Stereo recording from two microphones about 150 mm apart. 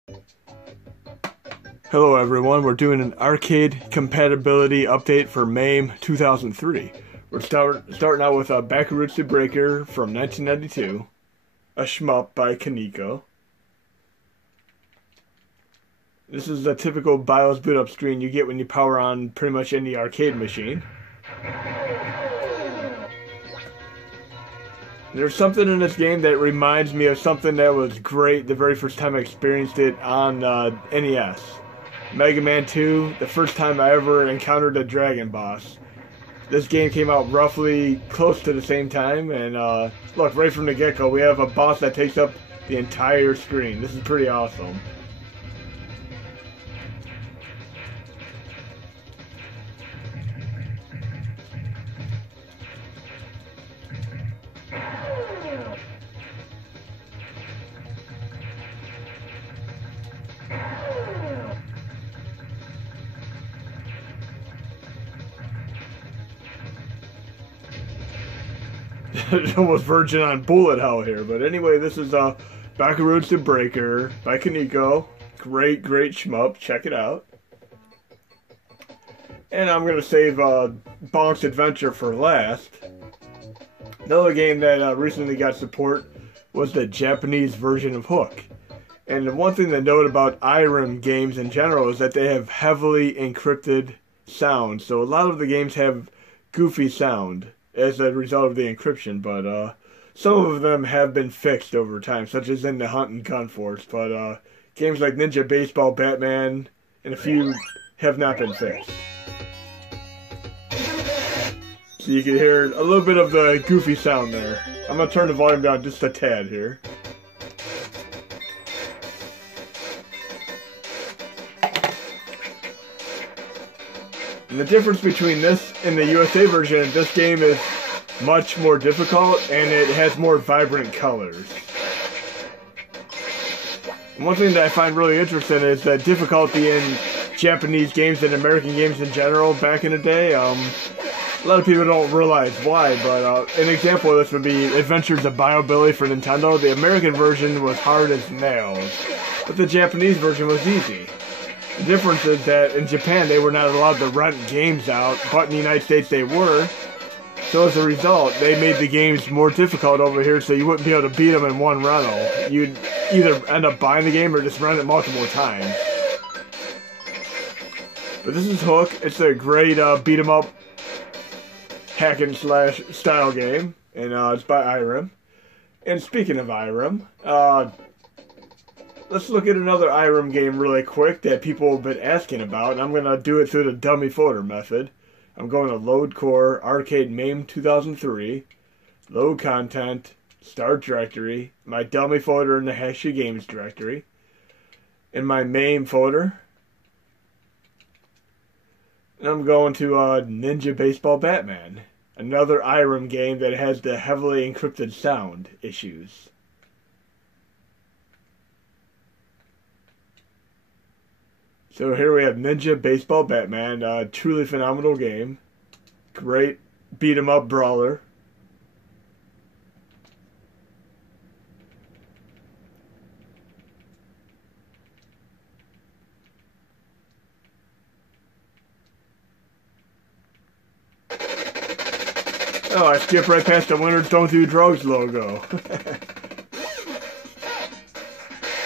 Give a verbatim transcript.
Hello everyone, we're doing an arcade compatibility update for MAME two thousand three. We're start, starting out with a Bakurutsu Breaker from nineteen ninety-two, a shmup by Kaneko. This is the typical BIOS boot up screen you get when you power on pretty much any arcade machine. There's something in this game that reminds me of something that was great the very first time I experienced it on uh, N E S. Mega Man two, the first time I ever encountered a dragon boss. This game came out roughly close to the same time, and uh, look, right from the get-go, we have a boss that takes up the entire screen. This is pretty awesome. Almost verging on bullet hell here, but anyway, this is uh, Bakurutsu Breaker by Kaneko. Great, great shmup. Check it out. And I'm gonna save uh, Bonk's Adventure for last. Another game that uh, recently got support was the Japanese version of Hook. And the one thing to note about I R A M games in general is that they have heavily encrypted sound. So a lot of the games have goofy sound as a result of the encryption, but uh, some of them have been fixed over time, such as in the Hunt and Gun Force, but uh, games like Ninja Baseball, Batman, and a few have not been fixed. So you can hear a little bit of the goofy sound there. I'm going to turn the volume down just a tad here. And the difference between this and the U S A version, this game is much more difficult and it has more vibrant colors. And one thing that I find really interesting is the difficulty in Japanese games and American games in general back in the day. Um, a lot of people don't realize why, but uh, an example of this would be Adventures of Bio-Billy for Nintendo. The American version was hard as nails, but the Japanese version was easy. The difference is that in Japan they were not allowed to rent games out, but in the United States they were. So as a result, they made the games more difficult over here, so you wouldn't be able to beat them in one rental. You'd either end up buying the game or just rent it multiple times. But this is Hook. It's a great uh, beat 'em up hack and slash style game, and uh, it's by I R A M. And speaking of I R A M, uh, let's look at another I R A M game really quick that people have been asking about, and I'm going to do it through the dummy folder method. I'm going to Load Core, Arcade MAME two thousand three, Load Content, Start Directory, my dummy folder in the Hashi Games directory, in my MAME folder, and I'm going to uh, Ninja Baseball Batman, another I R A M game that has the heavily encrypted sound issues. So here we have Ninja Baseball Batman, a truly phenomenal game. Great beat 'em up brawler. Oh, I skipped right past the Winners Don't Do Drugs logo.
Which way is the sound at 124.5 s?
45° right (ahead or behind).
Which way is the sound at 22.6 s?
40° right (ahead or behind).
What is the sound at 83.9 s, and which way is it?
Speech, 55° right (ahead or behind).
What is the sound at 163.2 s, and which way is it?
Speech, 45° right (ahead or behind).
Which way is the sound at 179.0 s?
55° right (ahead or behind).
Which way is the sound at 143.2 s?
40° right (ahead or behind).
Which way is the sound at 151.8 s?
45° right (ahead or behind).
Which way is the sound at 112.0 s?
50° right (ahead or behind).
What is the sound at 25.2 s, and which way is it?
Speech, 45° right (ahead or behind).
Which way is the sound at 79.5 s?
50° right (ahead or behind).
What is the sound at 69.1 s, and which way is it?
Speech, 45° right (ahead or behind).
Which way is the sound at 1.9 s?
45° right (ahead or behind).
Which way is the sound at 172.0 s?
40° right (ahead or behind).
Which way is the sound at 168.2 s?
40° right (ahead or behind).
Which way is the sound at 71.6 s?
55° right (ahead or behind).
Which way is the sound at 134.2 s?
45° right (ahead or behind).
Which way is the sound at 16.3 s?
50° right (ahead or behind).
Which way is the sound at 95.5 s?
45° right (ahead or behind).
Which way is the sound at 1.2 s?
10° right (ahead or behind).